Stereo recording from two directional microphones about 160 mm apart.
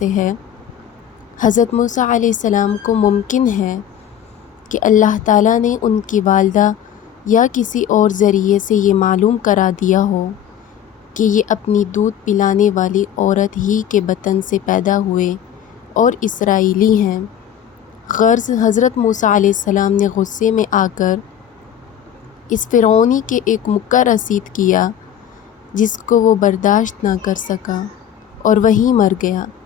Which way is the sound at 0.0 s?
55° left (ahead or behind).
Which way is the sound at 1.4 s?
55° left (ahead or behind).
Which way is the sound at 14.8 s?
55° left (ahead or behind).